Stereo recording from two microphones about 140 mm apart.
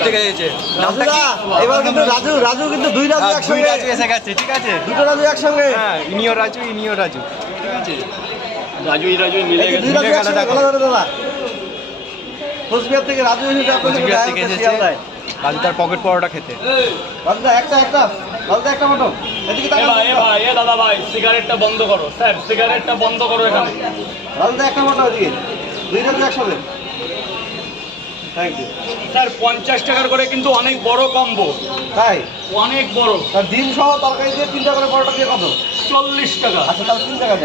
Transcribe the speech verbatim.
এবার কিন্তু রাজু রাজু কিন্তু দুই রাজু একসঙ্গে এসে গেছে, ঠিক আছে, দুটো রাজু একসঙ্গে, হ্যাঁ, ইনিও রাজু ইনিও রাজু, ঠিক আছে, রাজু রাজু মিলে গেছে, দুই রাজু একসঙ্গে গলা ধরে দাদা। কোচবিহার থেকে রাজু এসেছে, কোচবিহার থেকে এসেছে রাজু তার পকেট পরোটা খেতে। রাজু একটা একটা রাজু একটা মটো এদিকে তাকাও। ভাই ভাই এ দাদা ভাই সিগারেটটা বন্ধ করো স্যার, সিগারেটটা বন্ধ করো এখানে। রাজু একটা মটো এদিকে, দুই রাজু একসাথে। Thank you sir. পঞ্চাশ টাকার করে কিন্তু অনেক বড় কম্বো, তাই অনেক বড়। ডিম সহ তরকারি দিয়ে তিনটা করে পরোটা দিয়ে কত? চল্লিশ টাকা। আচ্ছা তাহলে তিন টাকা।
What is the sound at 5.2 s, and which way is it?
A man's voice, 15° right (ahead or behind).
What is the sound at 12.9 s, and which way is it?
A man's voice, 15° right (ahead or behind).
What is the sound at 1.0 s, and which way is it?
A man's voice, 15° right (ahead or behind).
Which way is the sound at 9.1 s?
20° right (ahead or behind).